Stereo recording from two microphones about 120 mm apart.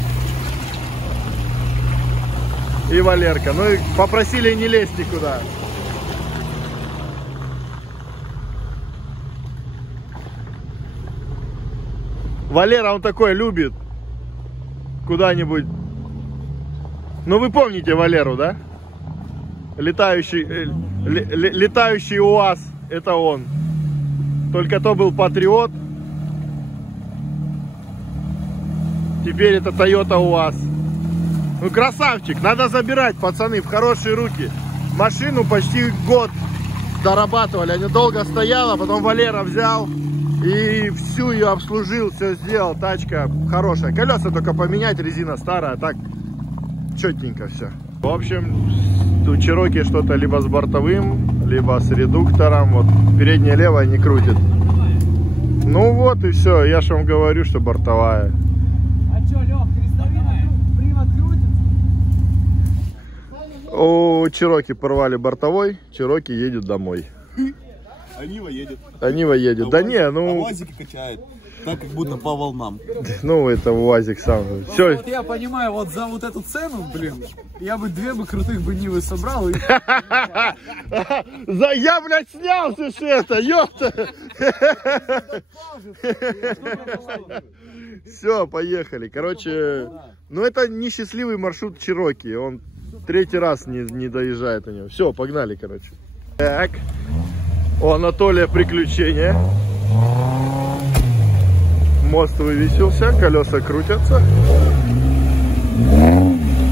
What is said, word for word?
И Валерка. Ну и попросили не лезть никуда. Валера, он такой любит куда-нибудь. Ну вы помните Валеру, да? Летающий, э, летающий УАЗ, это он. Только то был Патриот. Теперь это Toyota УАЗ. Ну красавчик, надо забирать, пацаны, в хорошие руки. Машину почти год дорабатывали, она долго стояла, потом Валера взял и всю ее обслужил, все сделал. Тачка хорошая, колеса только поменять, резина старая, так четненько все. В общем, у Чероки что-то либо с бортовым, либо с редуктором. Вот передняя левая не крутит. Ну вот и все, я же вам говорю, что бортовая. А что, Лех, крестовина, привод крутится? У Чероки порвали бортовой, Чероки едет домой. А Нива едет. А Нива едет. А да УАЗик, не, ну... А УАЗик качает. Так, как будто по волнам. Ну, это УАЗик сам. Ну, все. Вот я понимаю, вот за вот эту цену, блин, я бы две бы крутых бы Нивы собрал и... Я, блядь, снялся с это, ёпта! Все, поехали. Короче, ну это несчастливый маршрут Чероки. Он третий раз не, не доезжает у него. Все, погнали, короче. Так. У Анатолия приключения. Мост вывесился, колеса крутятся.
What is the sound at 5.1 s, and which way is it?
Speech, 25° left (ahead or behind).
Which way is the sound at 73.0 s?
25° left (ahead or behind).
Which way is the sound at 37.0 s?
45° left (ahead or behind).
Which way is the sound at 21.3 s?
15° left (ahead or behind).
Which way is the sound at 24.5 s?
15° left (ahead or behind).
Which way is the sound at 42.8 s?
20° left (ahead or behind).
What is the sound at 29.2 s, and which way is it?
Speech, 15° left (ahead or behind).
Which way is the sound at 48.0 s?
15° left (ahead or behind).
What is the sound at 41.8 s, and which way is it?
Speech, 25° left (ahead or behind).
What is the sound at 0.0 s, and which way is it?
Boat, 60° left (ahead or behind).